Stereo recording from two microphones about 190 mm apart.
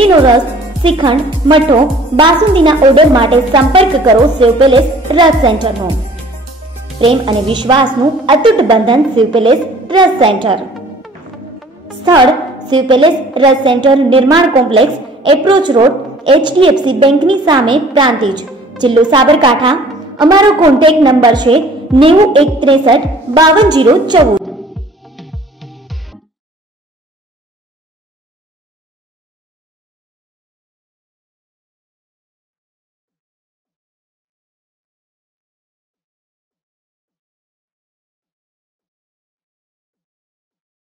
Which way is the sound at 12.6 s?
25° right (ahead or behind).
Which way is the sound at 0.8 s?
25° right (ahead or behind).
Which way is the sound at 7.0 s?
25° right (ahead or behind).